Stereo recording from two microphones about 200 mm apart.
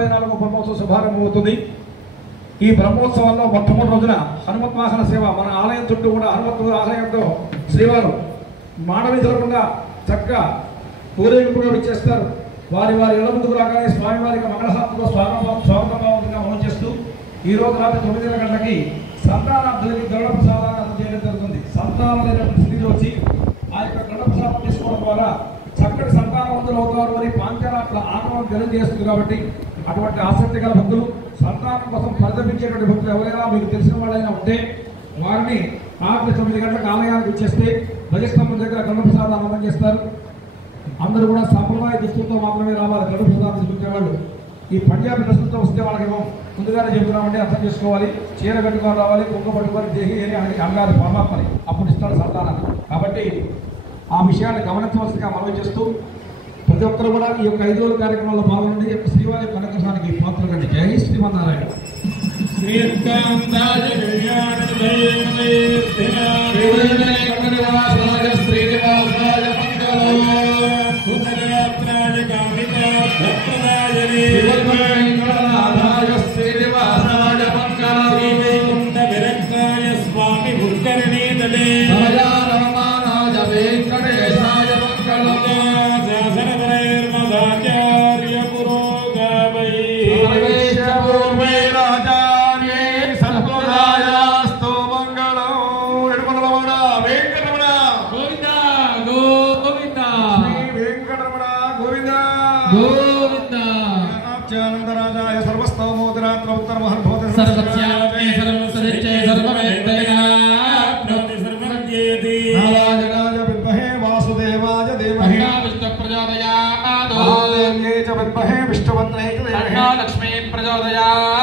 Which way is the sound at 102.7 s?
50° right (ahead or behind).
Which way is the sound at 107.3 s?
60° right (ahead or behind).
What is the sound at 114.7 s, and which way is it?
Music, 40° right (ahead or behind).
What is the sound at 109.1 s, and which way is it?
Chant, 55° right (ahead or behind).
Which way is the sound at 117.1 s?
20° right (ahead or behind).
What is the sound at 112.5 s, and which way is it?
Music, 55° right (ahead or behind).